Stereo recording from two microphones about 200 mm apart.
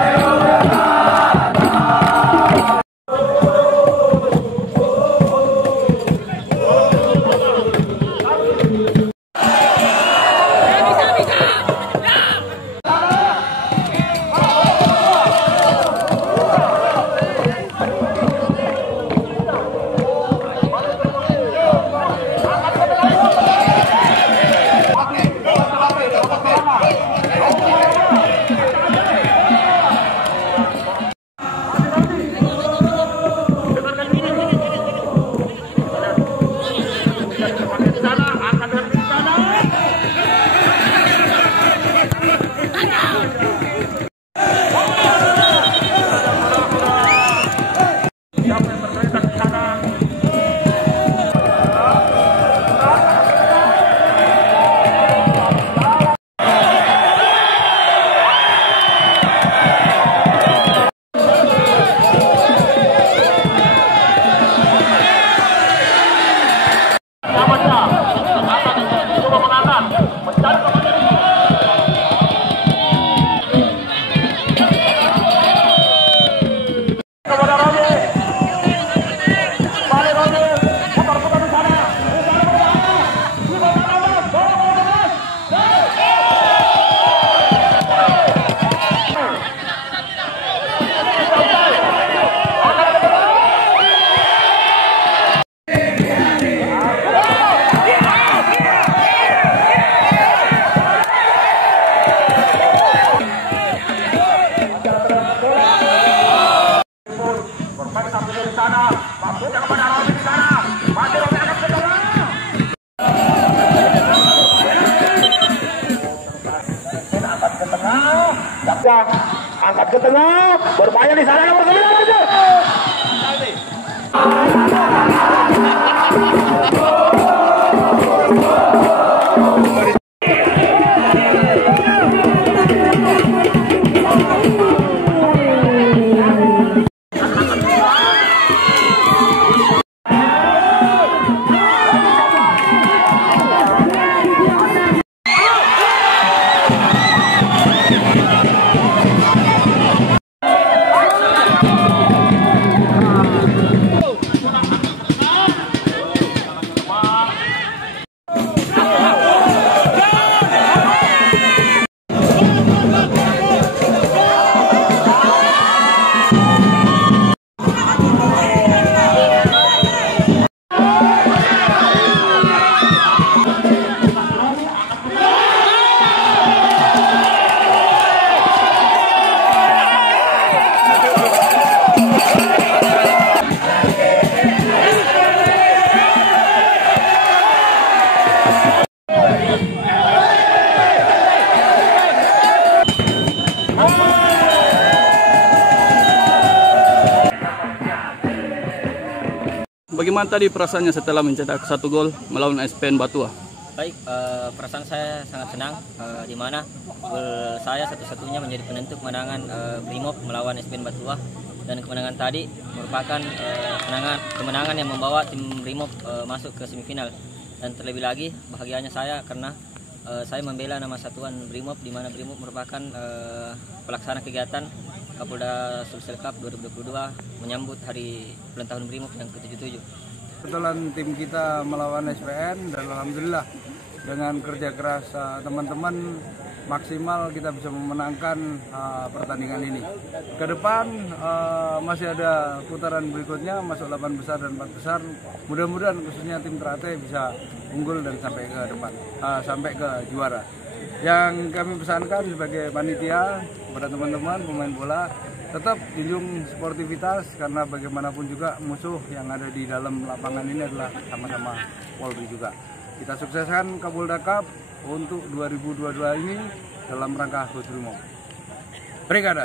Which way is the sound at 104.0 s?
60° left (ahead or behind).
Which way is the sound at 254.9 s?
15° left (ahead or behind).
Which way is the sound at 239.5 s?
20° left (ahead or behind).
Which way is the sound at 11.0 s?
55° left (ahead or behind).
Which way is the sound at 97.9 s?
30° left (ahead or behind).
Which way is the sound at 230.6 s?
20° left (ahead or behind).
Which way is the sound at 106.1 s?
35° left (ahead or behind).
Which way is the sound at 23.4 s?
50° left (ahead or behind).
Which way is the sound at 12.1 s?
50° left (ahead or behind).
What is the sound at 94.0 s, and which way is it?
Crowd, 35° left (ahead or behind).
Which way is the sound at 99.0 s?
40° left (ahead or behind).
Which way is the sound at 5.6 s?
45° left (ahead or behind).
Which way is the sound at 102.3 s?
60° left (ahead or behind).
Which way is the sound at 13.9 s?
50° left (ahead or behind).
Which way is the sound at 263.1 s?
15° left (ahead or behind).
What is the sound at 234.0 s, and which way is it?
Speech, 20° left (ahead or behind).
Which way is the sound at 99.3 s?
60° left (ahead or behind).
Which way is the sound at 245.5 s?
15° left (ahead or behind).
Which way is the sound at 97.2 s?
25° left (ahead or behind).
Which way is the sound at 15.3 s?
30° left (ahead or behind).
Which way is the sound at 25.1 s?
50° left (ahead or behind).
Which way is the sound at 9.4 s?
35° left (ahead or behind).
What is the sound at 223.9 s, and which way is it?
Speech, 10° left (ahead or behind).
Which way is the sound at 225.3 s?
10° left (ahead or behind).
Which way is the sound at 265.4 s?
20° left (ahead or behind).